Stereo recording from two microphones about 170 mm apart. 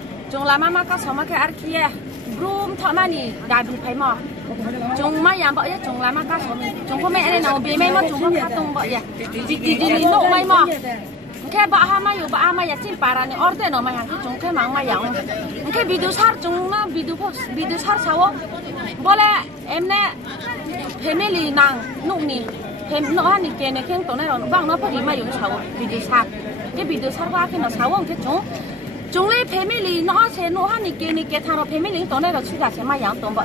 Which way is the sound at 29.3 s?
40° right (ahead or behind).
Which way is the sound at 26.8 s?
40° right (ahead or behind).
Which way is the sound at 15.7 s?
45° right (ahead or behind).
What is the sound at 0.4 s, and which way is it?
A woman's voice, 35° right (ahead or behind).